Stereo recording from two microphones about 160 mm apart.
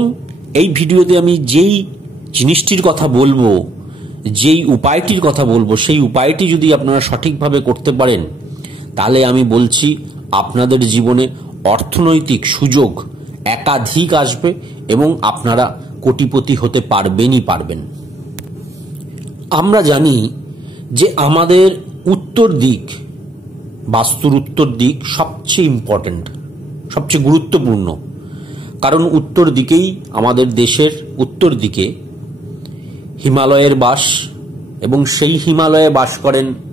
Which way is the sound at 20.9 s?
35° right (ahead or behind).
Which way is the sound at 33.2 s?
35° right (ahead or behind).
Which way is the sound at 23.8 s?
30° right (ahead or behind).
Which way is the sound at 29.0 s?
20° right (ahead or behind).